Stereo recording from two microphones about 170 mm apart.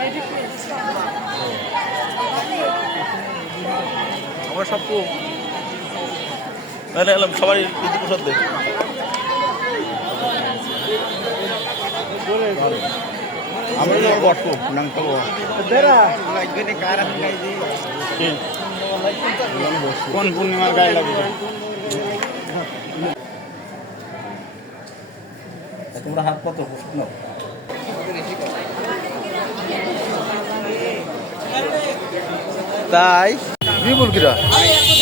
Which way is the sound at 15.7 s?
60° right (ahead or behind).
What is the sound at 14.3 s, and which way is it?
Speech, 90° left.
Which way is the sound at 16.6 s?
60° left (ahead or behind).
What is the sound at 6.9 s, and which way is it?
A man's voice, 30° left (ahead or behind).